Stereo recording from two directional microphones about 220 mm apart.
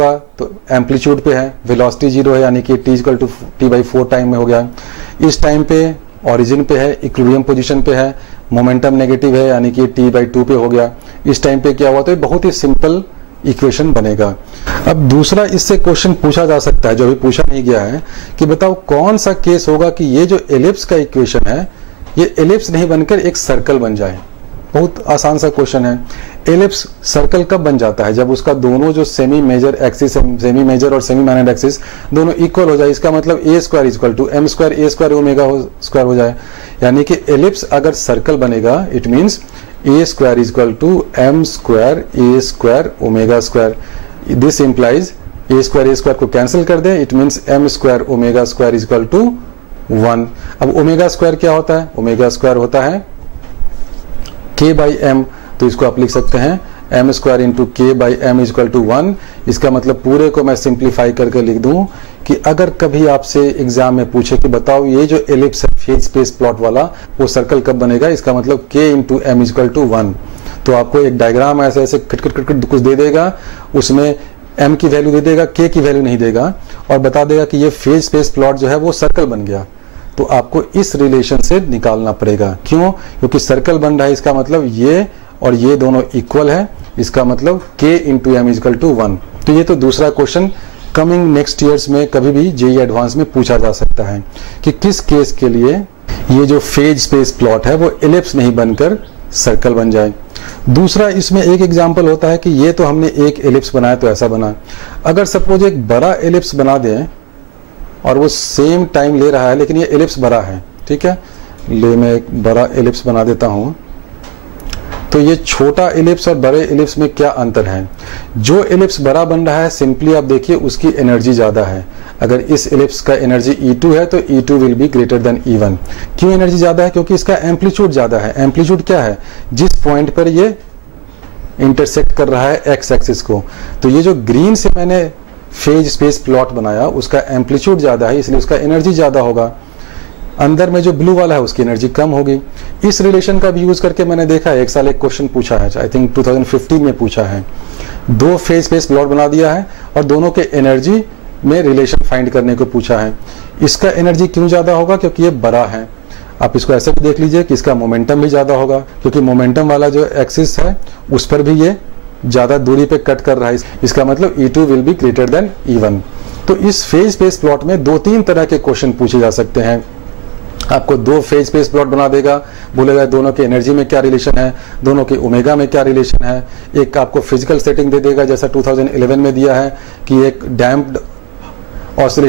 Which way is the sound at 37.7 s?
20° right (ahead or behind).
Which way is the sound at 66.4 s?
30° right (ahead or behind).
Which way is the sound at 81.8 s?
25° right (ahead or behind).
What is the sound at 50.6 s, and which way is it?
Speech, 25° right (ahead or behind).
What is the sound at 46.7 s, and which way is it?
Speech, 20° right (ahead or behind).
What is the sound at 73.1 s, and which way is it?
A man's voice, 20° right (ahead or behind).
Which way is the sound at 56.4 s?
20° right (ahead or behind).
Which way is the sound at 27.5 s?
20° right (ahead or behind).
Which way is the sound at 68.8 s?
20° right (ahead or behind).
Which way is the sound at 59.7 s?
25° right (ahead or behind).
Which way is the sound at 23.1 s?
20° right (ahead or behind).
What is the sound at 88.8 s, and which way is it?
A man's voice, 30° right (ahead or behind).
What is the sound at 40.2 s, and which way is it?
Speech, 25° right (ahead or behind).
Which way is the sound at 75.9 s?
20° right (ahead or behind).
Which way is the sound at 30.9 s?
25° right (ahead or behind).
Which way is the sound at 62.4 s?
25° right (ahead or behind).